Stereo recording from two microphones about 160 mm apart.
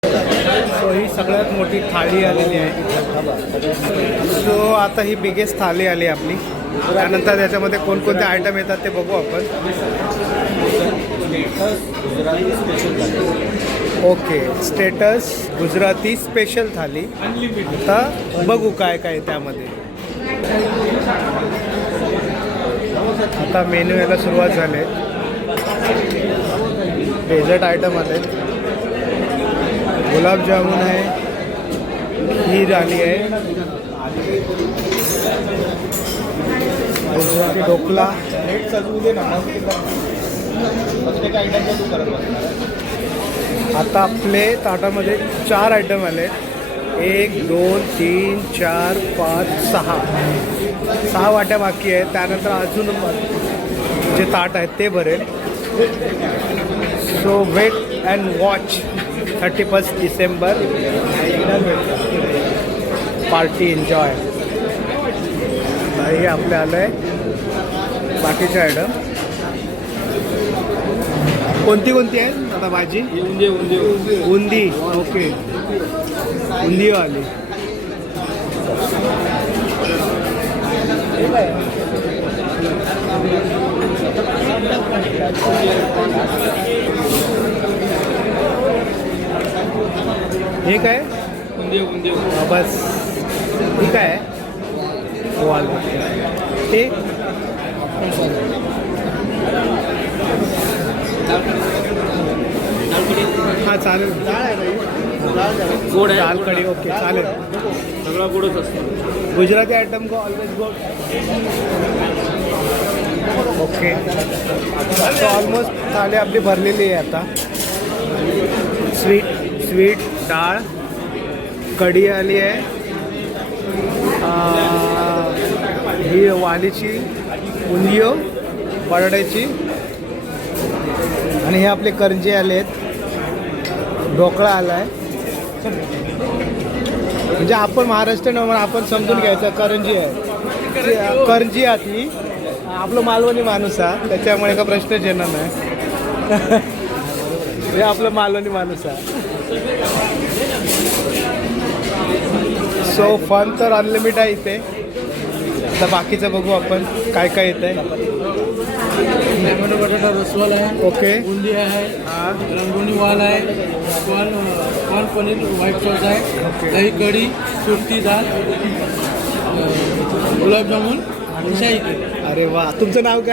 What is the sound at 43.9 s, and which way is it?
A man's voice, 15° right (ahead or behind).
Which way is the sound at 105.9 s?
35° right (ahead or behind).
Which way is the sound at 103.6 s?
90° right.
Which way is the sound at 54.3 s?
10° right (ahead or behind).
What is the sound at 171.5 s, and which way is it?
A man's voice, 55° right (ahead or behind).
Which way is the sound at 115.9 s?
20° right (ahead or behind).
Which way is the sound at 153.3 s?
20° right (ahead or behind).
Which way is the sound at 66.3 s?
10° right (ahead or behind).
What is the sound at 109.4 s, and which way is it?
Speech, 45° right (ahead or behind).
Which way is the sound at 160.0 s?
55° right (ahead or behind).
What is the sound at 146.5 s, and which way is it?
Speech, 5° left (ahead or behind).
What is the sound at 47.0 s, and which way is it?
A man's voice, 10° right (ahead or behind).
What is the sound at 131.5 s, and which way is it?
Speech, 25° right (ahead or behind).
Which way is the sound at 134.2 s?
25° right (ahead or behind).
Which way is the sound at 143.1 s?
10° right (ahead or behind).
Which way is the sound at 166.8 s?
70° right (ahead or behind).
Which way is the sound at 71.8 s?
50° right (ahead or behind).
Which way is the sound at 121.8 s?
20° right (ahead or behind).